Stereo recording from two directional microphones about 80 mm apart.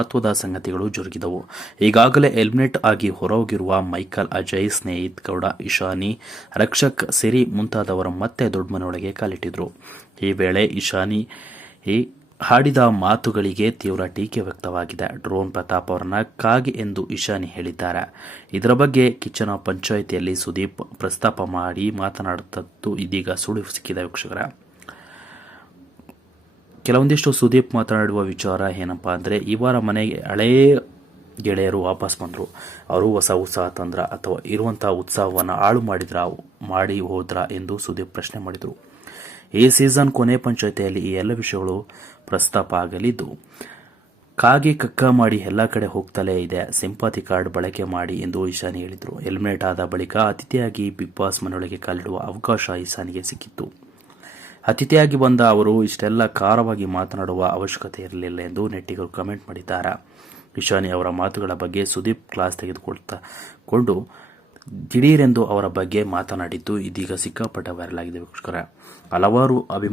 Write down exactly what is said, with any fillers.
ಮಹತ್ವದ ಸಂಗತಿಗಳು ಜರುಗಿದವು. ಈಗಾಗಲೇ ಎಲಿಮಿನೇಟ್ ಆಗಿ ಹೊರಹೋಗಿರುವ ಮೈಕಲ್, ಅಜಯ್, ಸ್ನೇಹಿತ್ ಗೌಡ, ಇಶಾನಿ, ರಕ್ಷಕ್, ಸಿರಿ ಮುಂತಾದವರು ಮತ್ತೆ ದೊಡ್ಡಮನೆಯೊಳಗೆ ಕಾಲಿಟ್ಟಿದ್ರು. ಈ ವೇಳೆ ಇಶಾನಿ ಈ ಹಾಡಿದ ಮಾತುಗಳಿಗೆ ತೀವ್ರ ಟೀಕೆ ವ್ಯಕ್ತವಾಗಿದೆ. ಡ್ರೋನ್ ಪ್ರತಾಪ್ ಅವರನ್ನ ಕಾಗಿ ಎಂದು ಇಶಾನಿ ಹೇಳಿದ್ದಾರೆ. ಇದರ ಬಗ್ಗೆ ಕಿಚ್ಚನ ಪಂಚಾಯಿತಿಯಲ್ಲಿ ಸುದೀಪ್ ಪ್ರಸ್ತಾಪ ಮಾಡಿ ಮಾತನಾಡುತ್ತದ್ದು ಇದೀಗ ಸುಳಿವು ಸಿಕ್ಕಿದೆ ವೀಕ್ಷಕರ. ಕೆಲವೊಂದಿಷ್ಟು ಸುದೀಪ್ ಮಾತನಾಡುವ ವಿಚಾರ ಏನಪ್ಪಾ ಅಂದರೆ, ಈ ವಾರ ಮನೆಗೆ ಹಳೆಯ ಗೆಳೆಯರು ವಾಪಸ್ ಬಂದರು. ಅವರು ಹೊಸ ಉತ್ಸಾಹ ತಂದ್ರ ಅಥವಾ ಇರುವಂತಹ ಉತ್ಸಾಹವನ್ನು ಹಾಳು ಮಾಡಿದ್ರ ಮಾಡಿ ಹೋದ್ರ ಎಂದು ಸುದೀಪ್ ಪ್ರಶ್ನೆ ಮಾಡಿದರು. ಈ ಸೀಸನ್ ಕೊನೆ ಪಂಚಾಯಿತಿಯಲ್ಲಿ ಈ ಎಲ್ಲ ವಿಷಯಗಳು ಪ್ರಸ್ತಾಪ ಆಗಲಿದ್ದು, ಕಾಗೆ ಕಕ್ಕ ಮಾಡಿ ಎಲ್ಲ ಕಡೆ ಹೋಗ್ತಲೇ ಇದೆ, ಸಿಂಪಾತಿ ಕಾರ್ಡ್ ಬಳಕೆ ಮಾಡಿ ಎಂದು ಇಶಾನಿ ಹೇಳಿದರು. ಎಲಿಮಿನೇಟ್ ಆದ ಬಳಿಕ ಅತಿಥಿಯಾಗಿ ಬಿಗ್ ಬಾಸ್ ಮನೆಯೊಳಗೆ ಕಾಲಿಡುವ ಅವಕಾಶ ಇಶಾನಿಗೆ ಸಿಕ್ಕಿತ್ತು. ಅತಿಥಿಯಾಗಿ ಬಂದ ಅವರು ಇಷ್ಟೆಲ್ಲ ಖಾರವಾಗಿ ಮಾತನಾಡುವ ಅವಶ್ಯಕತೆ ಇರಲಿಲ್ಲ ಎಂದು ನೆಟ್ಟಿಗರು ಕಮೆಂಟ್ ಮಾಡಿದ್ದಾರೆ. ಇಶಾನಿ ಅವರ ಮಾತುಗಳ ಬಗ್ಗೆ ಸುದೀಪ್ ಕ್ಲಾಸ್ ತೆಗೆದುಕೊಳ್ಳುಕೊಂಡು ದಿಢೀರೆಂದು ಅವರ ಬಗ್ಗೆ ಮಾತನಾಡಿದ್ದು ಇದೀಗ ಸಿಕ್ಕಾಪಟ್ಟೆ ವೈರಲ್ ಆಗಿದೆ ವೀಕ್ಷಕರೇ. ಹಲವಾರು ಅಭಿಮಾನ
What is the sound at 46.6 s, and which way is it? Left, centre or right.
Speech, right.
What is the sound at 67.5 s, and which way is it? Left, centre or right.
Speech, centre.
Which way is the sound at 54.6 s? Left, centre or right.
Right.